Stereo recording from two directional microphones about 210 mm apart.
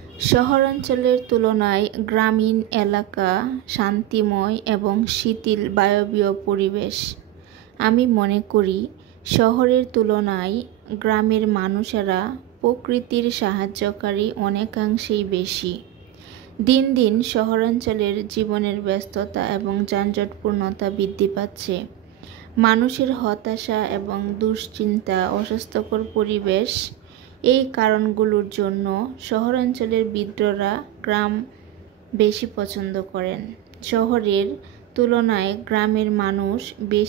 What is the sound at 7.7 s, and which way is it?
A woman's voice, 55° right (ahead or behind).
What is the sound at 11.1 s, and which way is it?
A woman's voice, 55° right (ahead or behind).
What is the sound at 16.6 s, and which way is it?
A woman's voice, 55° right (ahead or behind).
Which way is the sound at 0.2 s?
55° right (ahead or behind).